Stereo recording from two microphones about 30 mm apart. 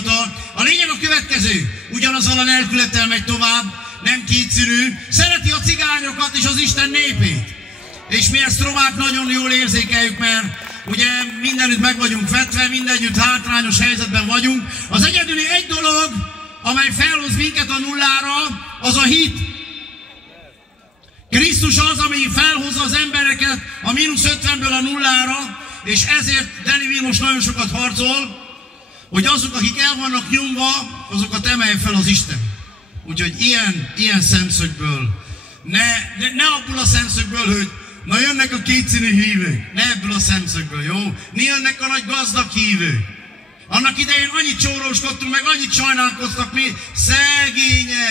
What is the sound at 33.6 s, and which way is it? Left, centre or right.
A man's voice, right.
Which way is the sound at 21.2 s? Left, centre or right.
Right.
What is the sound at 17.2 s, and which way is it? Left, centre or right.
A man's voice, right.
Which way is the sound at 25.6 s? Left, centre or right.
Right.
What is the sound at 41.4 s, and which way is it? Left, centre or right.
A man's voice, right.